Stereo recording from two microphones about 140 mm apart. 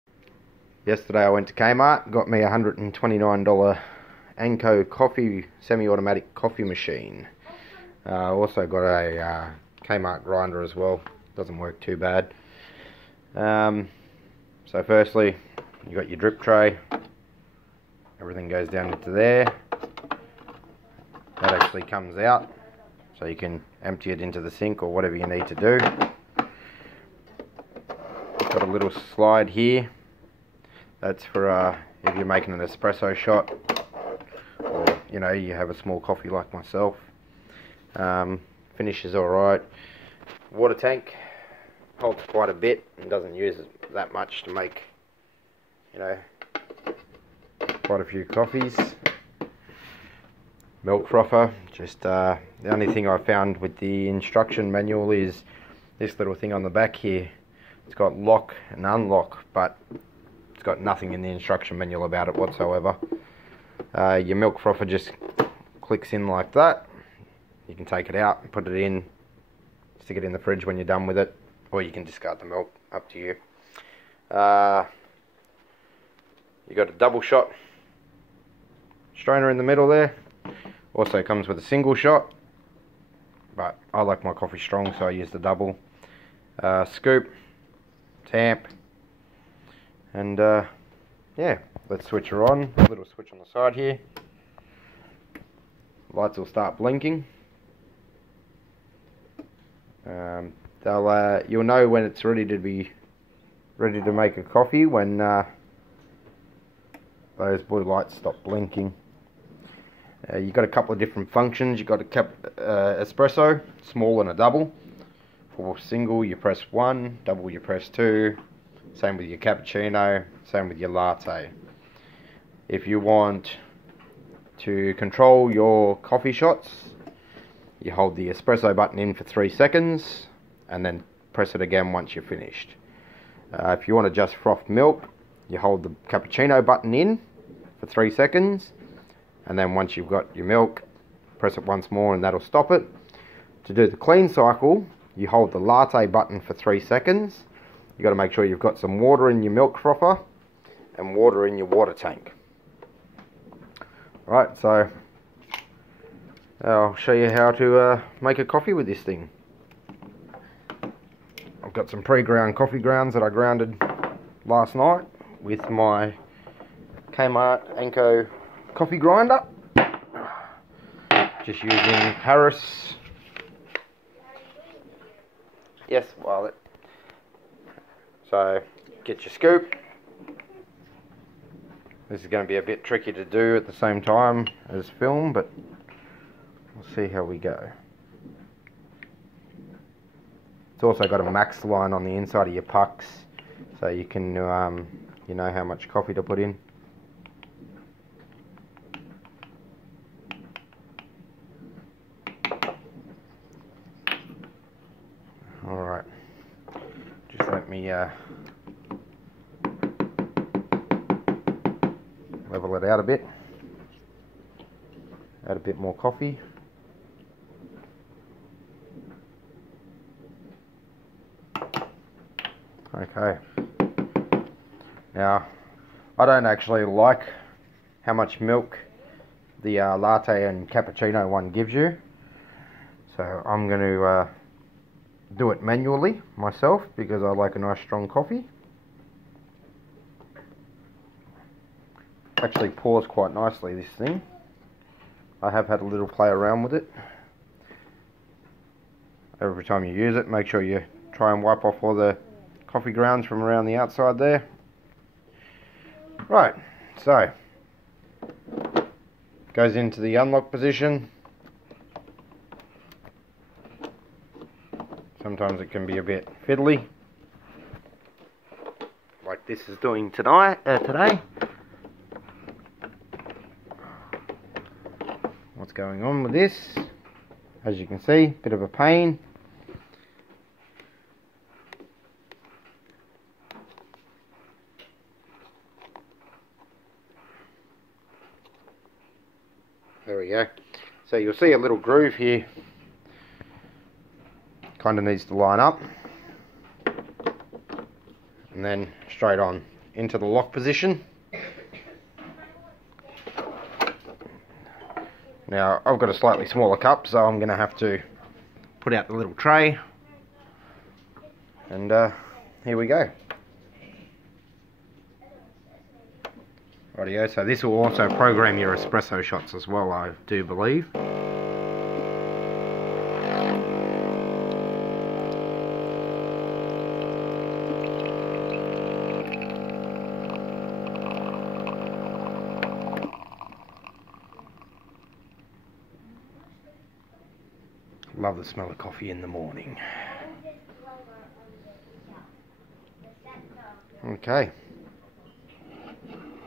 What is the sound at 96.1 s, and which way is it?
Speech, 5° left (ahead or behind).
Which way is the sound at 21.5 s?
5° left (ahead or behind).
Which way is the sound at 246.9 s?
20° left (ahead or behind).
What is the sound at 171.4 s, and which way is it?
Speech, 10° left (ahead or behind).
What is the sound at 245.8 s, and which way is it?
Speech, centre (ahead or behind).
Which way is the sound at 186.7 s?
Centre (ahead or behind).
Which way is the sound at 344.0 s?
10° left (ahead or behind).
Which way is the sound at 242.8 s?
20° left (ahead or behind).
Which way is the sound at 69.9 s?
5° left (ahead or behind).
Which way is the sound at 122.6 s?
10° left (ahead or behind).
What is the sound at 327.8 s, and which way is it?
Pump, 35° left (ahead or behind).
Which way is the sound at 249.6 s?
5° left (ahead or behind).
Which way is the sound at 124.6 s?
10° left (ahead or behind).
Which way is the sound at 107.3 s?
20° left (ahead or behind).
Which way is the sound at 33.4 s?
65° left (ahead or behind).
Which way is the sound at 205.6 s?
15° left (ahead or behind).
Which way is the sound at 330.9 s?
25° left (ahead or behind).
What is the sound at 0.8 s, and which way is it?
Speech, 5° left (ahead or behind).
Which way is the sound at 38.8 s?
5° left (ahead or behind).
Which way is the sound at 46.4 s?
45° left (ahead or behind).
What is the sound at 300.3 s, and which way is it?
Speech, centre (ahead or behind).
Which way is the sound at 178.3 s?
5° left (ahead or behind).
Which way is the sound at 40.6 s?
20° right (ahead or behind).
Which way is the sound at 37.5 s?
10° left (ahead or behind).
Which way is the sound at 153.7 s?
15° left (ahead or behind).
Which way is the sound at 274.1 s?
90° left.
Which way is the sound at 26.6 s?
15° left (ahead or behind).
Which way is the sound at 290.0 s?
20° left (ahead or behind).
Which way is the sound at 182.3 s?
5° left (ahead or behind).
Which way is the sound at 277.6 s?
20° left (ahead or behind).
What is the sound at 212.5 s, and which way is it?
Speech, 20° left (ahead or behind).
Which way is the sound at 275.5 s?
20° left (ahead or behind).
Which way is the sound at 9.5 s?
10° right (ahead or behind).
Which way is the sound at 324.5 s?
35° left (ahead or behind).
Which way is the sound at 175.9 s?
5° left (ahead or behind).